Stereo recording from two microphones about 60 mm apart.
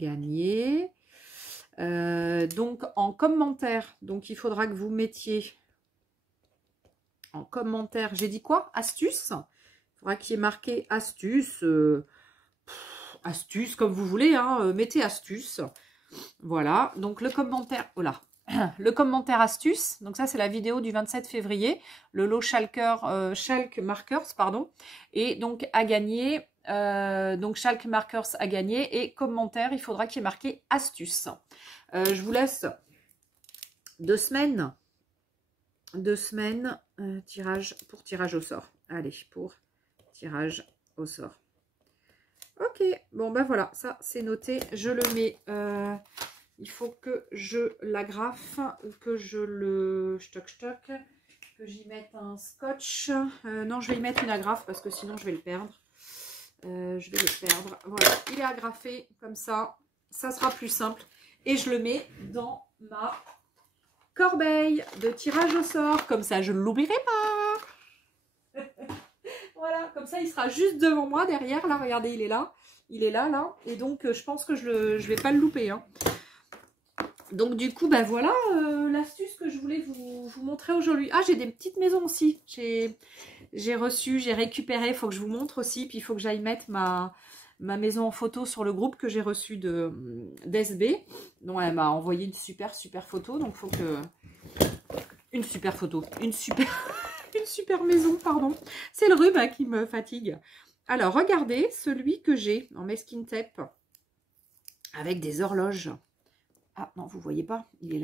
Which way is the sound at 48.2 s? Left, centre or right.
Centre.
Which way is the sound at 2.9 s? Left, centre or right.
Right.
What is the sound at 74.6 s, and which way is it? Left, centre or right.
Speech, centre.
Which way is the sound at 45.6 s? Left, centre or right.
Right.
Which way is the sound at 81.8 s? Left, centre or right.
Right.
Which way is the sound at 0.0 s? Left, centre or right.
Right.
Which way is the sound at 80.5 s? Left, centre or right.
Right.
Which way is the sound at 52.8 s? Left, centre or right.
Centre.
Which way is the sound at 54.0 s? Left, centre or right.
Right.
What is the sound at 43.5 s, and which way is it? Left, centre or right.
Speech, right.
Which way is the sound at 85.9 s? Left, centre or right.
Left.